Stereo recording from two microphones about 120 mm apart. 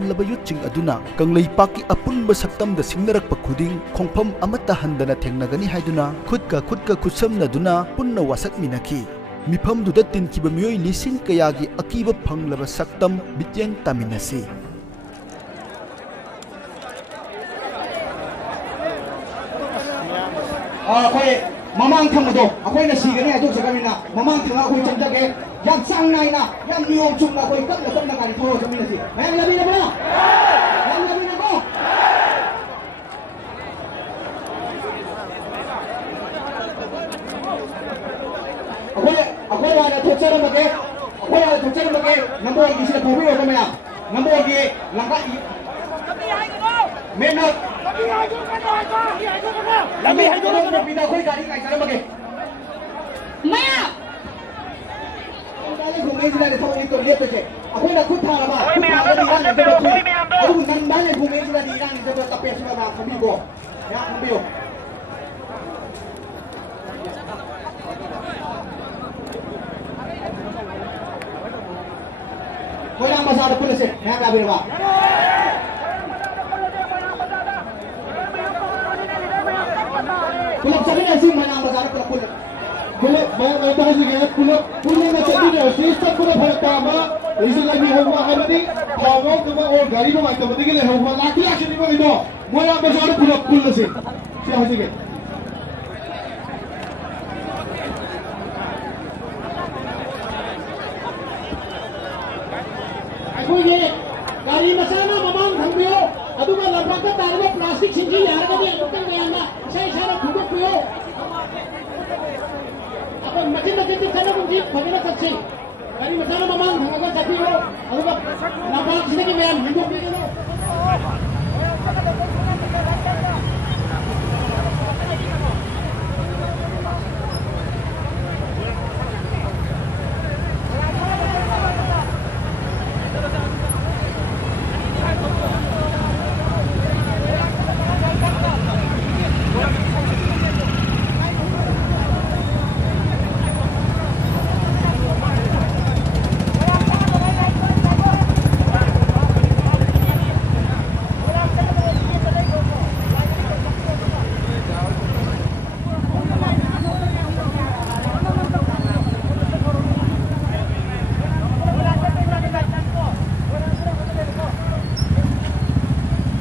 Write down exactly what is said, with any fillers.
Labayutsing aduna Kangleipak apun basaktam da singnarak pakuding Kongpam amata handana tengnagani haiduna Khutka khutka khusam naduna punna wasak minaki Mifam duda tinkiba miyoi lising kayagi akiba panglaba saktam bityang taminasi Akoy mamang thangdo akoy na sigani adu sakamina mamang thanga akoy chamjage yam sang naina yam niyom chungna akoy kam na kam na kari thoro samina si mayam labi na ba yam labi na ba akoy akoy wala thochara mage akoy wala thochara mage number one kisila phobi ho kamaya number one ki langa kabi hai ko menot kabi hai ko kabi hai ko labi hai ko na pina khoi gari kai sara mage maya dale ghumne jila le thoi to liep pe akhoi na khut thara ba khut thara ba iran de khoi me am do aru nan dale ghumne jila ni iran de ta pe sila ba khabi ko ya khabi ho koi na bazar police ya ga be ba Kulap sabi na sing manang bazar kulap kulap. Kulap ba ito kasi kaya kulap kulap na sabi niya system kulap haltama isin lagi hawa hamadi hawa kuma or gari mo ito matigil hawa laki action mo ito manang bazar kulap kulap sing siya kasi kaya. Ako ye gari masana mamang thangbiyo aduga labaka targa plastic sinji yaragadi utang mayama sai sara khuduk piyo apa macam macam tu sana pun jeep bagaimana saksi gari masana mamang thangga saksi ho aduga labak sini ki mayam hidup ni no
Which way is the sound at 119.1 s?
20° left (ahead or behind).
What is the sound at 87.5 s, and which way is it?
A man's voice, 20° right (ahead or behind).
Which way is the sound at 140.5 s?
15° left (ahead or behind).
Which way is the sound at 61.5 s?
25° left (ahead or behind).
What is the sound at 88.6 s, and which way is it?
A woman's voice, 15° left (ahead or behind).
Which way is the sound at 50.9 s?
15° right (ahead or behind).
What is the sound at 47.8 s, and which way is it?
Speech, 15° left (ahead or behind).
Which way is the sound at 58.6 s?
15° right (ahead or behind).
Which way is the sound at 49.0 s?
15° right (ahead or behind).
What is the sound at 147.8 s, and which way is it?
Vehicle, 15° left (ahead or behind).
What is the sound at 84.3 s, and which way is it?
Speech, 20° left (ahead or behind).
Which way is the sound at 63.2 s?
20° left (ahead or behind).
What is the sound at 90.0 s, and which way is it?
Speech, 20° left (ahead or behind).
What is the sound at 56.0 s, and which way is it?
Speech, 20° left (ahead or behind).